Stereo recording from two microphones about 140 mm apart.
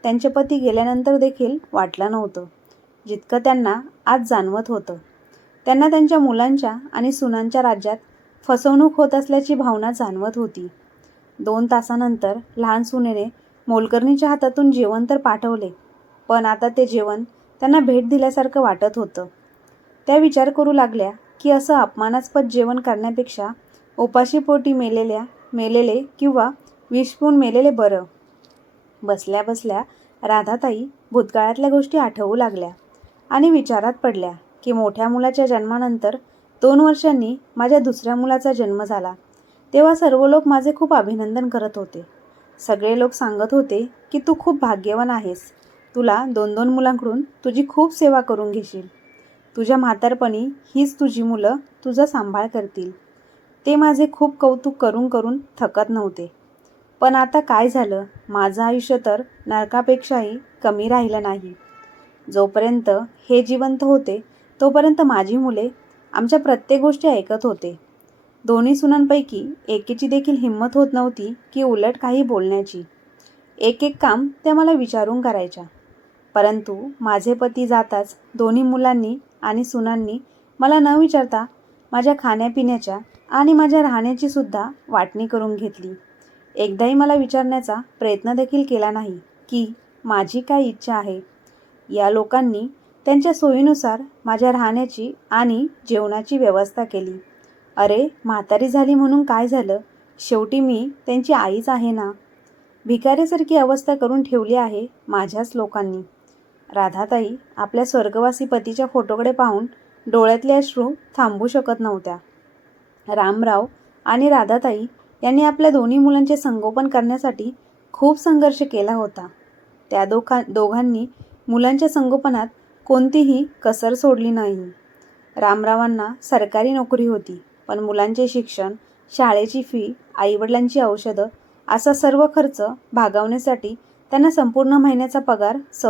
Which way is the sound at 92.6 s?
20° left (ahead or behind).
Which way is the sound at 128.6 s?
35° left (ahead or behind).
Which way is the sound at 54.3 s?
20° left (ahead or behind).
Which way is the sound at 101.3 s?
25° left (ahead or behind).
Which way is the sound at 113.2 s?
25° left (ahead or behind).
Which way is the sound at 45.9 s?
20° left (ahead or behind).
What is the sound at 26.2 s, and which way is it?
A woman's voice, 20° left (ahead or behind).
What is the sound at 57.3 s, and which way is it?
Speech, 20° left (ahead or behind).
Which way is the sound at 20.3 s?
20° left (ahead or behind).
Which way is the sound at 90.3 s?
20° left (ahead or behind).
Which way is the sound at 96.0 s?
25° left (ahead or behind).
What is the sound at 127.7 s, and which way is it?
A woman's voice, 25° left (ahead or behind).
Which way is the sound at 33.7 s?
30° left (ahead or behind).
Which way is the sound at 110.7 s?
20° left (ahead or behind).